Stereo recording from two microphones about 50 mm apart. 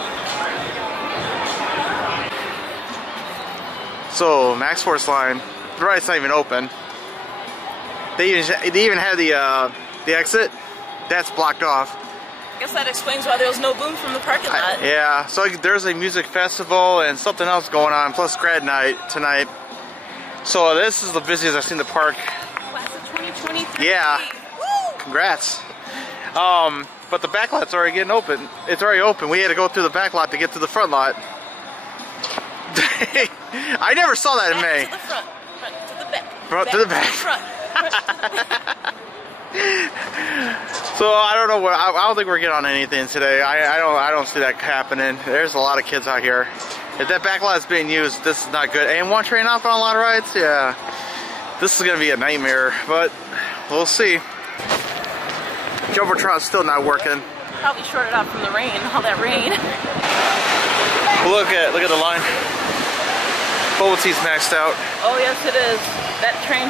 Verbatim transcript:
So Max Force line, the right's not even open. They even they even had the uh, the exit that's blocked off. I guess that explains why there was no boom from the parking lot. I, yeah, so there's a music festival and something else going on, plus grad night tonight. So this is the busiest I've seen the park. Class of twenty twenty-three. Yeah. Woo! Congrats. Um, but the back lot's already getting open. It's already open. We had to go through the back lot to get to the front lot. I never saw that back in May. To the front, front to the back. Front back to the back. To the front. So I don't know what. I, I don't think we're getting on anything today. I, I don't. I don't see that happening. There's a lot of kids out here. If that back lot is being used, this is not good. And one train off on a lot of rides. Yeah, this is gonna be a nightmare. But we'll see. Jumbotron's still not working. Probably shorted out from the rain. All that rain. Look at look at the line. Bubble Tea's maxed out. Oh yes, it is. That train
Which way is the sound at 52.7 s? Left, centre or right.
Centre.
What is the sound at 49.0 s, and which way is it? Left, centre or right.
Speech, left.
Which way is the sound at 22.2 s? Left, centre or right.
Left.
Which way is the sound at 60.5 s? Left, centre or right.
Left.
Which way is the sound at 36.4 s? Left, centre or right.
Centre.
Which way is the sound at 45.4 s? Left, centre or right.
Left.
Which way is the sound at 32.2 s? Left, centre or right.
Left.